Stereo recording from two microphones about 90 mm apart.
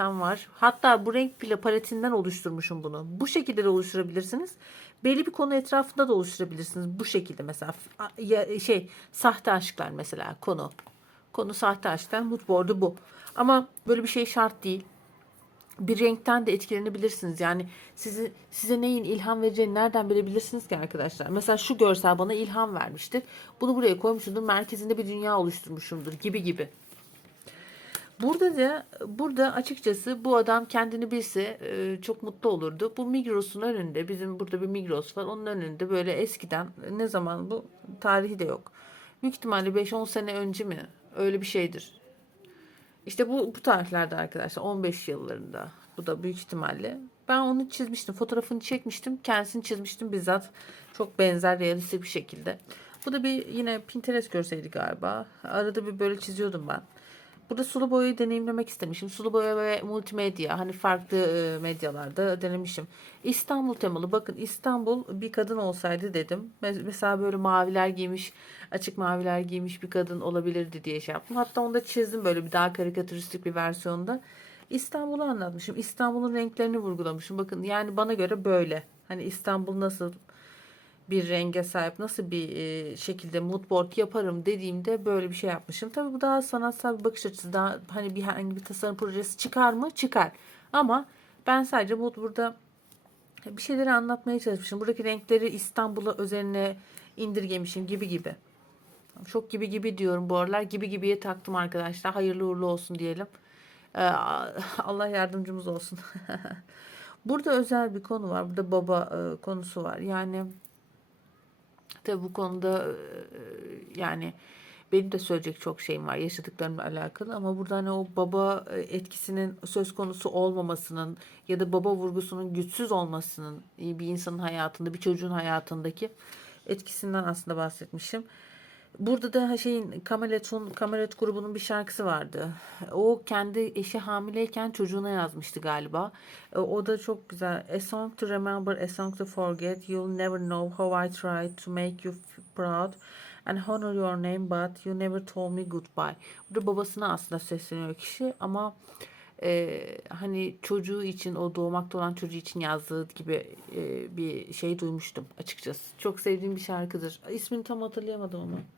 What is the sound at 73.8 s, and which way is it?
Speech, 40° right (ahead or behind).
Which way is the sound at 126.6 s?
35° right (ahead or behind).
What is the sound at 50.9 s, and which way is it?
Speech, 40° right (ahead or behind).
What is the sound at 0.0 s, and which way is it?
Speech, 30° right (ahead or behind).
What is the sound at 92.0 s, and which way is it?
Speech, 30° right (ahead or behind).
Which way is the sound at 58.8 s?
10° right (ahead or behind).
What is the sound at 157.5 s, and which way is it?
Speech, 80° left.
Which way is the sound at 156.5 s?
40° left (ahead or behind).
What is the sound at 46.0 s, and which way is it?
Speech, 30° right (ahead or behind).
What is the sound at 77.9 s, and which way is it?
A woman's voice, 20° right (ahead or behind).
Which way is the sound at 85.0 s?
20° right (ahead or behind).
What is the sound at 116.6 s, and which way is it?
Speech, 35° right (ahead or behind).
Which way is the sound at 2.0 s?
30° right (ahead or behind).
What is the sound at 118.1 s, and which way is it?
Speech, 25° right (ahead or behind).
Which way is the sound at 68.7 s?
20° right (ahead or behind).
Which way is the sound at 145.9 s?
25° right (ahead or behind).